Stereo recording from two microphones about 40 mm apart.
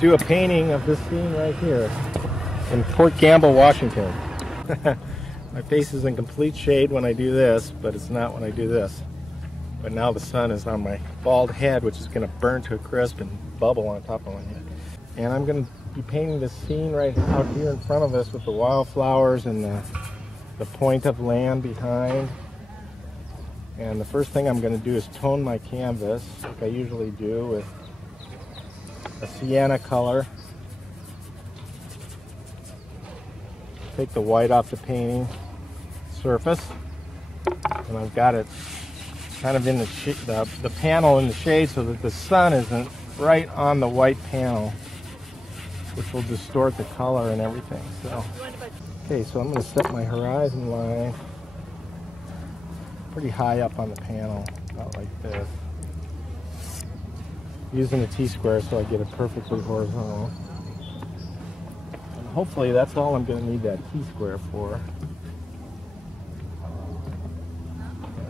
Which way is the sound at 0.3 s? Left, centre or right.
Centre.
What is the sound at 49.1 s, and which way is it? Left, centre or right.
Speech, centre.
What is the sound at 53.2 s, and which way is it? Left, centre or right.
Speech, centre.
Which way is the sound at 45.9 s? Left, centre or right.
Centre.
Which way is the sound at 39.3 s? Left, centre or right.
Centre.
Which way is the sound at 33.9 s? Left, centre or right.
Centre.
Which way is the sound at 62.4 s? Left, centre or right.
Centre.